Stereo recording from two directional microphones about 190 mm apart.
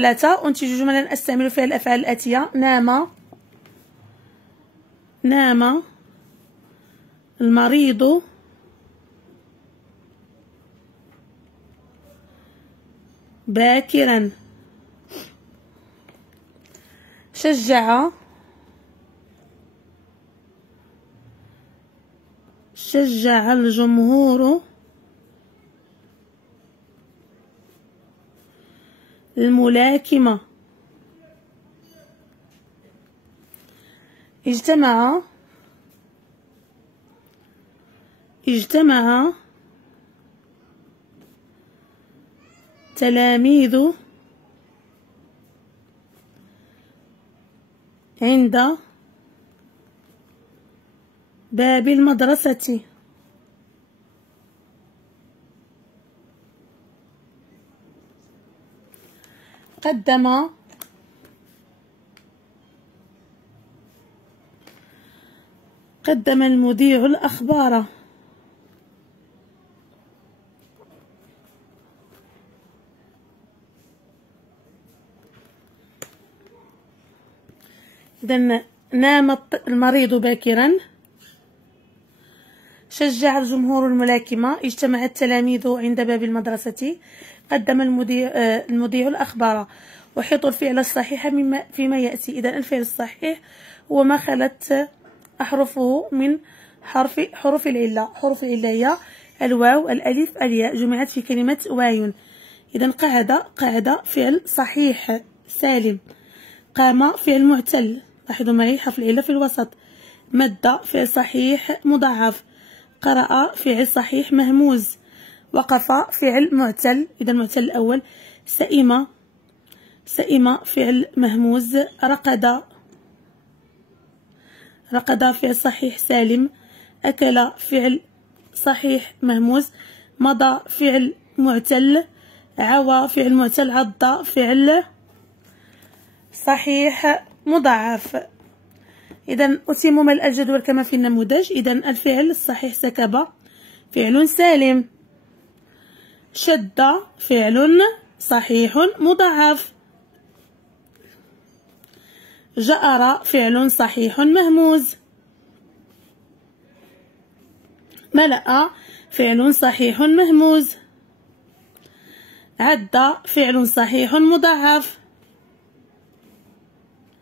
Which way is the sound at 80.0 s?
25° left (ahead or behind).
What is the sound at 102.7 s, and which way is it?
A woman's voice, 30° left (ahead or behind).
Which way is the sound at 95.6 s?
10° right (ahead or behind).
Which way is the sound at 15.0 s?
40° left (ahead or behind).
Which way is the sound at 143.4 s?
30° left (ahead or behind).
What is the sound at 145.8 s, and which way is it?
Speech, 35° left (ahead or behind).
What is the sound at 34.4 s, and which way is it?
Speech, 15° right (ahead or behind).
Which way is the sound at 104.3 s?
15° left (ahead or behind).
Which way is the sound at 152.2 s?
35° left (ahead or behind).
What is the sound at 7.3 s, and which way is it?
Speech, 35° left (ahead or behind).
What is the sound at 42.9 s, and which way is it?
Speech, 35° left (ahead or behind).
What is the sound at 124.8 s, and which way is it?
A woman's voice, 25° left (ahead or behind).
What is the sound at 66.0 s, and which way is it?
A woman's voice, 35° left (ahead or behind).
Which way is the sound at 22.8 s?
40° left (ahead or behind).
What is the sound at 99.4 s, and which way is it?
A woman's voice, 5° left (ahead or behind).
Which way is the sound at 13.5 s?
35° left (ahead or behind).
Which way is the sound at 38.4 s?
40° left (ahead or behind).